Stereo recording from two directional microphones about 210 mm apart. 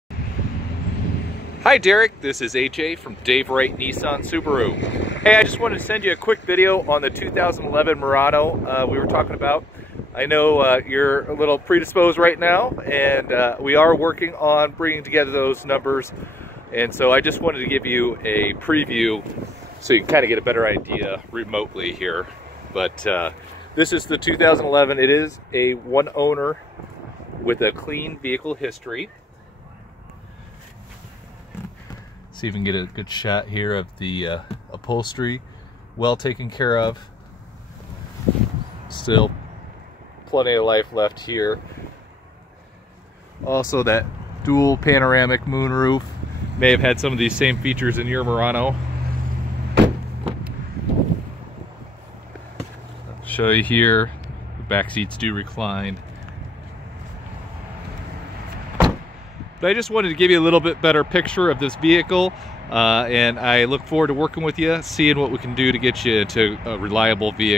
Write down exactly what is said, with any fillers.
Hi Derek, this is A J from Dave Wright Nissan Subaru. Hey, I just wanted to send you a quick video on the two thousand eleven Murano uh, we were talking about. I know uh, you're a little predisposed right now, and uh, we are working on bringing together those numbers. And so I just wanted to give you a preview so you can kind of get a better idea remotely here. But uh, this is the two thousand eleven. It is a one owner with a clean vehicle history. See if we can get a good shot here of the uh, upholstery. Well taken care of. Still plenty of life left here. Also, that dual panoramic moonroof may have had some of these same features in your Murano. I'll show you here. The back seats do recline. But I just wanted to give you a little bit better picture of this vehicle, uh, and I look forward to working with you, seeing what we can do to get you into a reliable vehicle.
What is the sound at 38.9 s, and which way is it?
Speech, 20° left (ahead or behind).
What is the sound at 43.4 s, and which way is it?
Speech, 15° left (ahead or behind).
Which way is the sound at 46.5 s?
5° left (ahead or behind).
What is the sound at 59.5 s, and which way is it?
Speech, centre (ahead or behind).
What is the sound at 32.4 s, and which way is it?
Speech, 20° left (ahead or behind).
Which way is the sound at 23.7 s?
20° left (ahead or behind).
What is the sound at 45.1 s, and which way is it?
Speech, 20° left (ahead or behind).